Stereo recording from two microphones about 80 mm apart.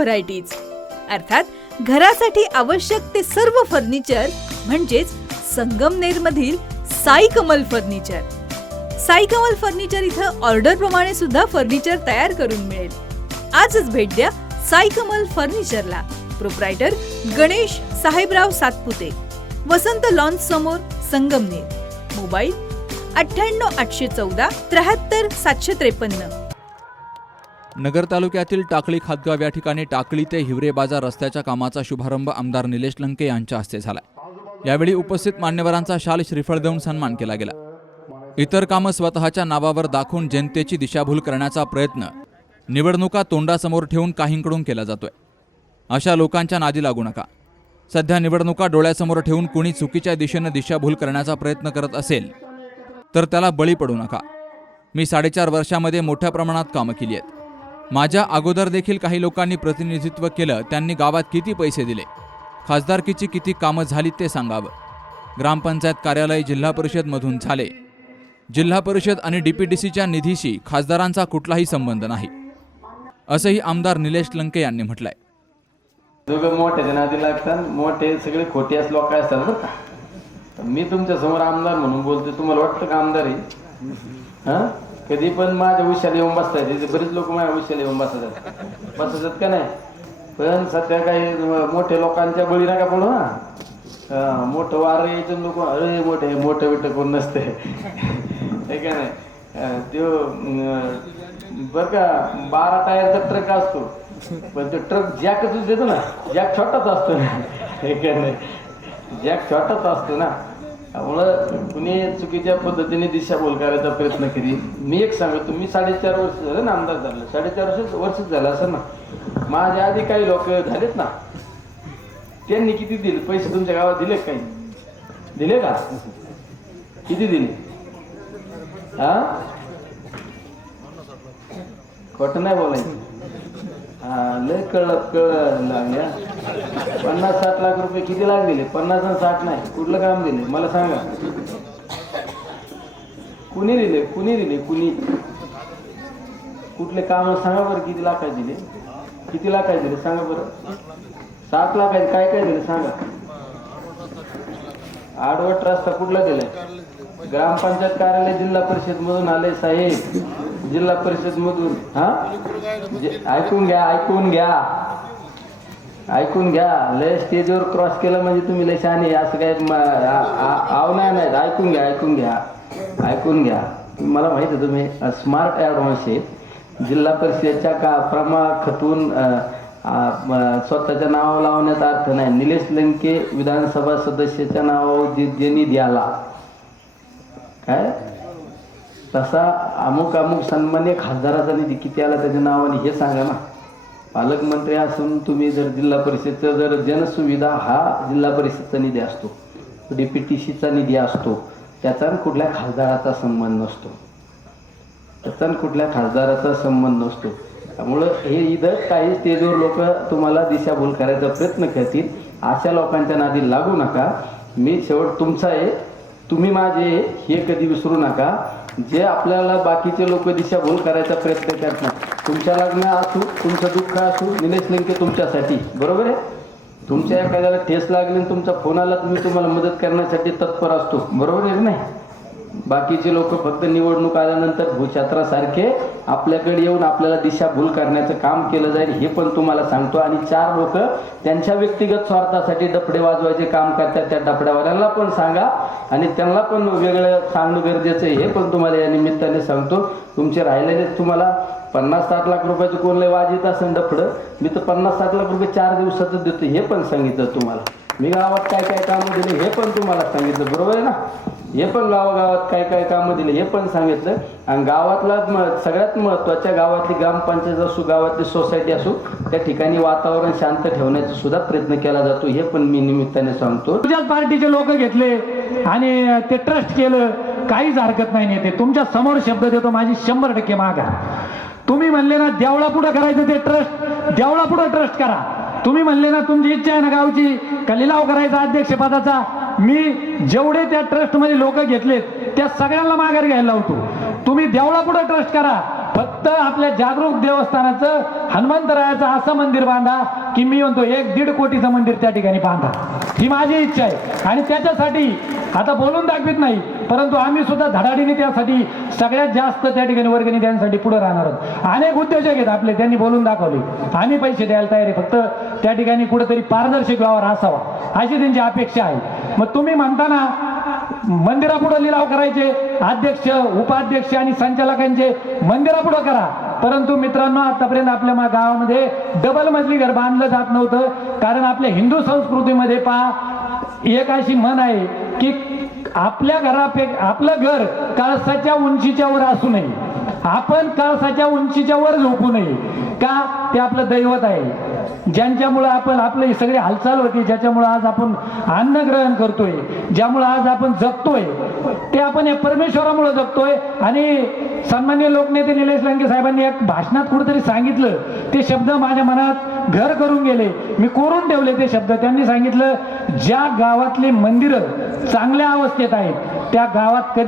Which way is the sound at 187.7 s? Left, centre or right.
Left.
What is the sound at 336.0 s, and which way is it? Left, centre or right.
A man's voice, left.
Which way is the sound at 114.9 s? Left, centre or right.
Left.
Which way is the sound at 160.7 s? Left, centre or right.
Left.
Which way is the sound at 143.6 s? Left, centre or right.
Left.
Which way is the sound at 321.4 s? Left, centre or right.
Left.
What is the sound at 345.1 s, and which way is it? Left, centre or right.
A man's voice, left.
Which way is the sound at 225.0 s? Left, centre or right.
Left.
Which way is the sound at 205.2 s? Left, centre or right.
Left.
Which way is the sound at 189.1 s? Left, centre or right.
Left.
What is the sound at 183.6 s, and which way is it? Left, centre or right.
A man's voice, left.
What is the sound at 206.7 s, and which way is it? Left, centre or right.
Speech, left.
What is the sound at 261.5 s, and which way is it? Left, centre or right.
A man's voice, left.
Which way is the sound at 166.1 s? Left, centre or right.
Left.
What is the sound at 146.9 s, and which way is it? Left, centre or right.
A man's voice, left.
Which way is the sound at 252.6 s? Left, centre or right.
Left.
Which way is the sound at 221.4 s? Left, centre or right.
Right.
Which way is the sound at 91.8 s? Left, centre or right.
Left.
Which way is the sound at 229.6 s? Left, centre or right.
Left.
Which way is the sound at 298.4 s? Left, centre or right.
Left.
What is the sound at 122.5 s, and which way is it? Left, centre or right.
Speech, left.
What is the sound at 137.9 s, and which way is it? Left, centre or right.
A man's voice, left.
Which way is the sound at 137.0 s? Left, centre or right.
Left.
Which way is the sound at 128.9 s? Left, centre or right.
Left.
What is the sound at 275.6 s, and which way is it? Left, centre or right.
A man's voice, left.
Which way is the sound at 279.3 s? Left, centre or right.
Left.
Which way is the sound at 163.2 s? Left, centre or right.
Left.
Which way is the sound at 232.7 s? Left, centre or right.
Left.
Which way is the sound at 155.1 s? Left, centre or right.
Left.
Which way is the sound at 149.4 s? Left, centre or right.
Left.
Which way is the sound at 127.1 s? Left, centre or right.
Left.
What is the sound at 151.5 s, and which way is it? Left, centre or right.
A man's voice, left.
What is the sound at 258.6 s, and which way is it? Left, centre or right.
Speech, right.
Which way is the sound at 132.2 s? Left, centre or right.
Left.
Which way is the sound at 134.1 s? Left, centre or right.
Left.